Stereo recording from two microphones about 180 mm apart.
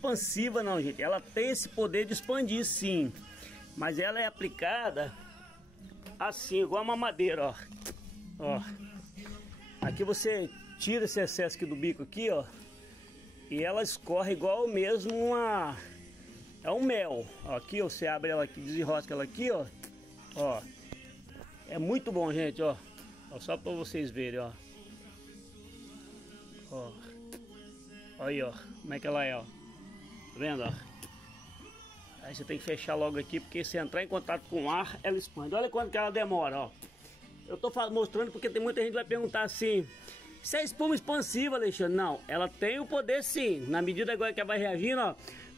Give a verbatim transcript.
expansiva não, gente. Ela tem esse poder de expandir, sim. Mas ela é aplicada assim, igual a mamadeira, ó. Ó. Aqui você tira esse excesso aqui do bico aqui, ó. E ela escorre igual mesmo uma... É um mel. Ó, aqui, ó, você abre ela aqui, desenrosca ela aqui, ó. Ó. É muito bom, gente, ó. Ó, só pra vocês verem, ó. Ó. Olha aí, ó. Como é que ela é, ó. Tá vendo, ó? Aí você tem que fechar logo aqui, porque se entrar em contato com o ar, ela expande. Olha quanto que ela demora, ó. Eu tô mostrando porque tem muita gente que vai perguntar assim: isso é espuma expansiva, Alexandre? Não, ela tem o poder sim. Na medida agora que ela vai reagindo, ó.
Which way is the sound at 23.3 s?
Centre (ahead or behind).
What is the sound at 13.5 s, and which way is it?
Speech, 10° left (ahead or behind).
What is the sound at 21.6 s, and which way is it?
Speech, 15° left (ahead or behind).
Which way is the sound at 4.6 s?
Centre (ahead or behind).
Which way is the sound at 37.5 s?
25° left (ahead or behind).